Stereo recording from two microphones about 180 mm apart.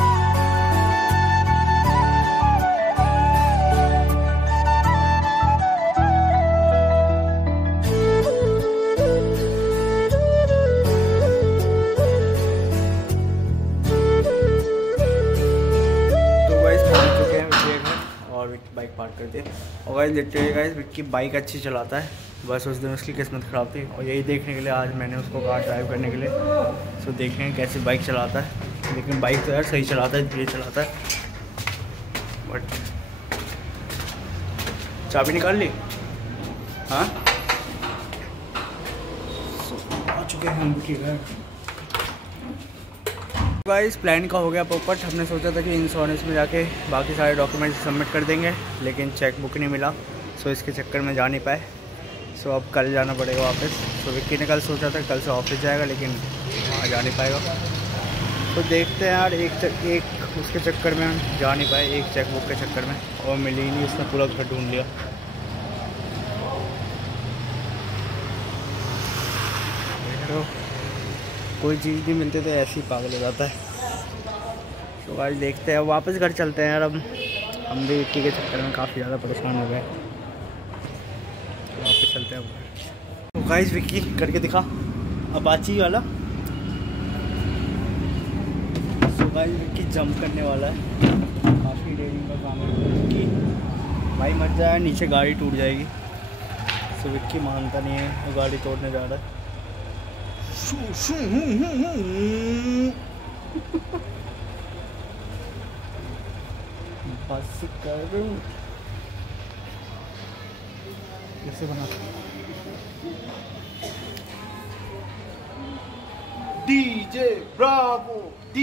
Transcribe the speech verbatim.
Bike park कर दिया। और guys literally guys Vicky bike अच्छी चलाता है, बस उस दिन उसकी किस्मत ख़राब थी और यही देखने के लिए आज मैंने उसको कार ड्राइव करने के लिए सो देखने कैसे बाइक चलाता है। लेकिन बाइक तो यार सही चलाता है, धीरे चलाता है। बट चाबी निकाल ली? हाँ आ चुके हैं हम विक्की घर। गाइस प्लान का हो गया पोपट। हमने सोचा था कि इंश्योरेंस में जाके बाकी सारे डॉक्यूमेंट्स सबमिट कर देंगे, लेकिन चेक बुक नहीं मिला, सो इसके चक्कर में जा नहीं पाए। सो अब कल जाना पड़ेगा वापस। सो विक्की ने कल सोचा था कल से ऑफिस जाएगा, लेकिन वहाँ जा नहीं पाएगा। तो देखते हैं यार, एक चक, एक उसके चक्कर में हम जा नहीं पाए, एक चेक बुक के चक्कर में, और मिली नहीं। उसने पूरा घर ढूंढ लिया। तो कोई चीज़ नहीं मिलती तो ऐसे ही पागल हो जाता है। तो आज देखते हैं, वापस घर चलते हैं यार। अब हम भी विक्की के चक्कर में काफ़ी ज़्यादा परेशान हो गए, वापस चलते हैं घर। तो गाइस विक्की करके दिखा अपाची वाला। तो गाइस विक्की जंप करने वाला है, काफ़ी डेयरिंग का काम है विक्की। भाई मत जाए, नीचे गाड़ी टूट जाएगी। तो विक्की मानता नहीं है, वो गाड़ी तोड़ने जा रहा है। बस कर कैसे बना डीजे ब्रावो।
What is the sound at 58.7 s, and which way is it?
Speech, 5° left (ahead or behind).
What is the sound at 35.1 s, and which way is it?
Speech, 5° left (ahead or behind).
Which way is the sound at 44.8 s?
15° right (ahead or behind).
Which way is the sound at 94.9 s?
40° right (ahead or behind).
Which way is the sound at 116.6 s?
5° right (ahead or behind).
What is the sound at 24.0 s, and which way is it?
Speech, 10° right (ahead or behind).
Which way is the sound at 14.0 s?
Centre (ahead or behind).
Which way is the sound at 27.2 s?
Centre (ahead or behind).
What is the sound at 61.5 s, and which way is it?
Speech, 5° left (ahead or behind).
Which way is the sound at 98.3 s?
40° right (ahead or behind).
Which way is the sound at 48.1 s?
5° right (ahead or behind).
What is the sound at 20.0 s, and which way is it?
A man's voice, centre (ahead or behind).